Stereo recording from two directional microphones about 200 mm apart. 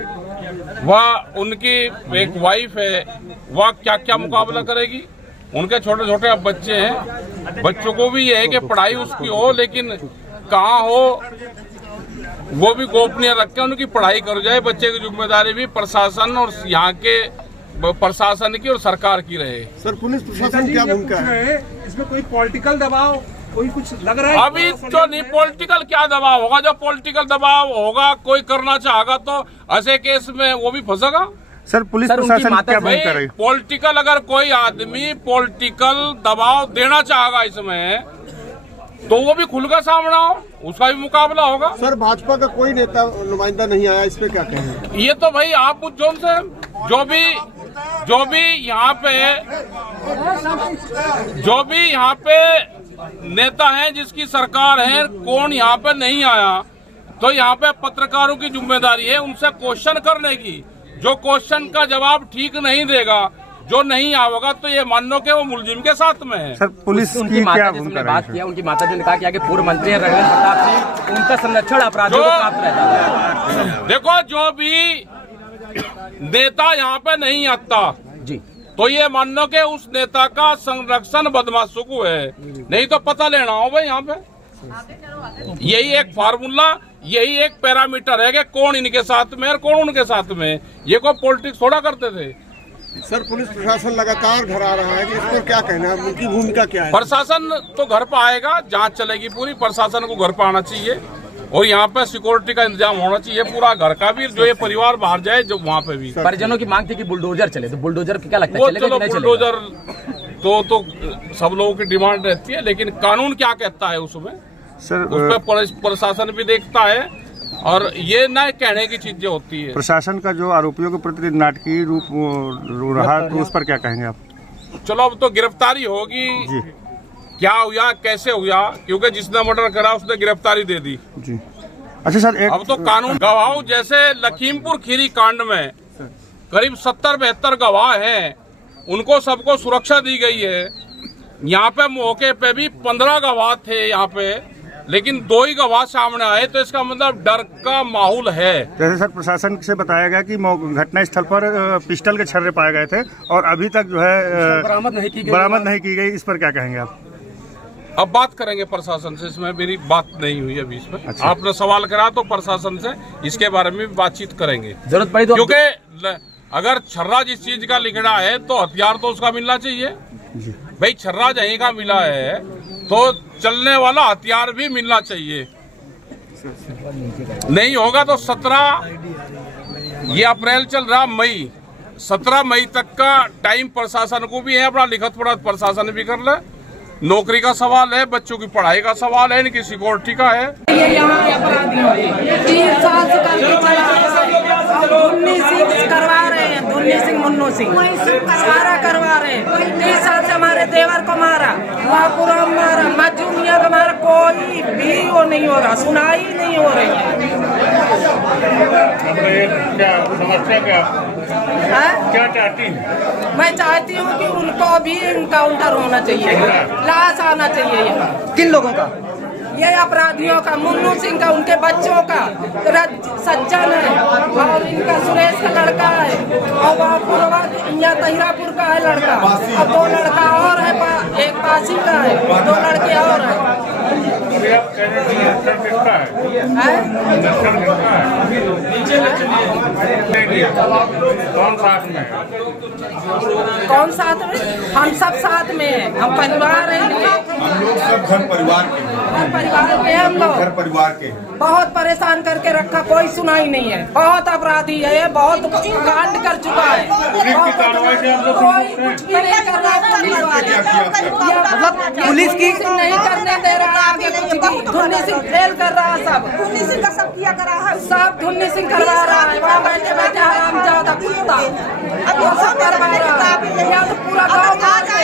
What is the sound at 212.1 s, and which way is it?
Speech, 55° left (ahead or behind).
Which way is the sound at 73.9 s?
5° left (ahead or behind).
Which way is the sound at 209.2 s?
55° left (ahead or behind).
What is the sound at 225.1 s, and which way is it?
Speech, 5° right (ahead or behind).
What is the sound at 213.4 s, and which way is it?
Speech, 5° right (ahead or behind).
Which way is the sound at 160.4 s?
Centre (ahead or behind).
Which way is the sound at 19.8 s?
40° left (ahead or behind).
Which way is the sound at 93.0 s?
35° left (ahead or behind).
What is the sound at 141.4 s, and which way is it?
Speech, centre (ahead or behind).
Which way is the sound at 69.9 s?
Centre (ahead or behind).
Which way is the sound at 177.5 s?
Centre (ahead or behind).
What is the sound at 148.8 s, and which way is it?
Speech, 15° right (ahead or behind).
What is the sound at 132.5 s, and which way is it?
A man's voice, centre (ahead or behind).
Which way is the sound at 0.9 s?
10° left (ahead or behind).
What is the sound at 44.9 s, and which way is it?
Speech, 5° left (ahead or behind).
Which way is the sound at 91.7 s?
5° left (ahead or behind).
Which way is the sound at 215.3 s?
Centre (ahead or behind).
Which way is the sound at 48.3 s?
5° left (ahead or behind).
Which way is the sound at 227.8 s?
10° right (ahead or behind).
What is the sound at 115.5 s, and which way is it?
A man's voice, 5° left (ahead or behind).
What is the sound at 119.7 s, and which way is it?
A man's voice, 15° right (ahead or behind).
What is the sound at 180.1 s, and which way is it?
A man's voice, centre (ahead or behind).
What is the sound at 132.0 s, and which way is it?
A man's voice, 20° right (ahead or behind).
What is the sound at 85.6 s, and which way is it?
A man's voice, centre (ahead or behind).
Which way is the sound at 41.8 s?
30° left (ahead or behind).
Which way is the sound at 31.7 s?
10° right (ahead or behind).